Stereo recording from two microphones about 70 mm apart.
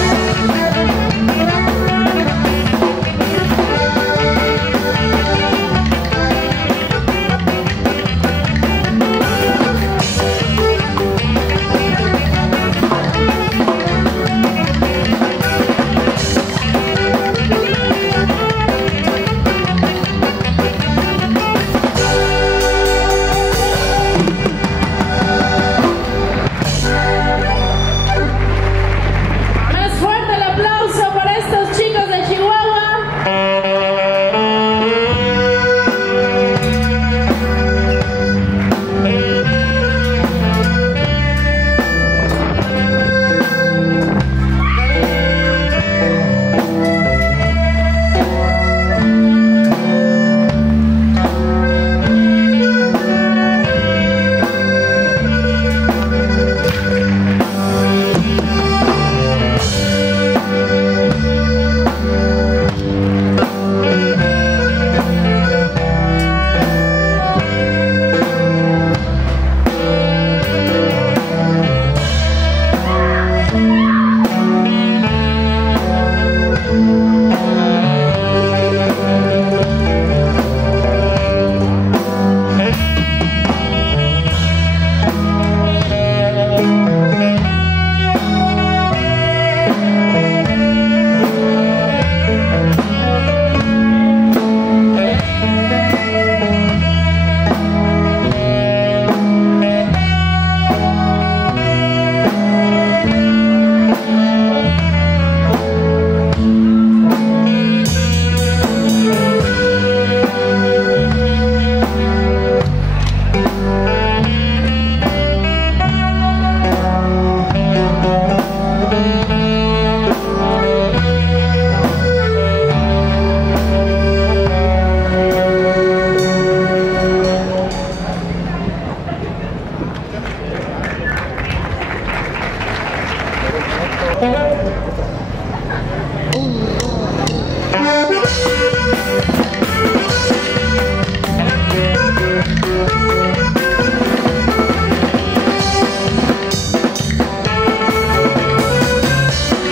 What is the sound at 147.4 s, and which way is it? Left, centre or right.
Music, left.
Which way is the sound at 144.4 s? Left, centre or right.
Left.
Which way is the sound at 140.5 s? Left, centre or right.
Left.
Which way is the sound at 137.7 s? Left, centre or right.
Left.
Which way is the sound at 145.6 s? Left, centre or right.
Right.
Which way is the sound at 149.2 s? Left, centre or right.
Right.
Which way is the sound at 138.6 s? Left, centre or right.
Left.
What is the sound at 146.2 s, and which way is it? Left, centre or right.
Drum kit, right.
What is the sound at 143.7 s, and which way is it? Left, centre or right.
Drum, left.